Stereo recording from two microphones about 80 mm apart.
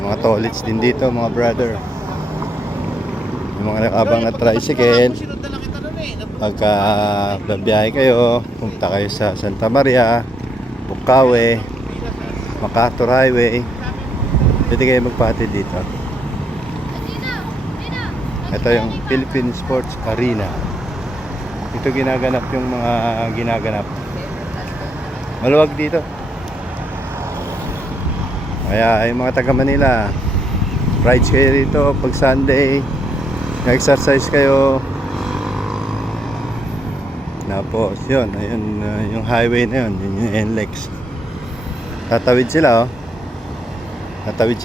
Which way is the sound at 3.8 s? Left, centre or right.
Left.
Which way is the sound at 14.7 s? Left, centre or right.
Left.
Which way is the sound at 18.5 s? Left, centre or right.
Left.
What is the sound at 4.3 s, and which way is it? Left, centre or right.
Speech, left.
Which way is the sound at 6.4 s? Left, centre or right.
Left.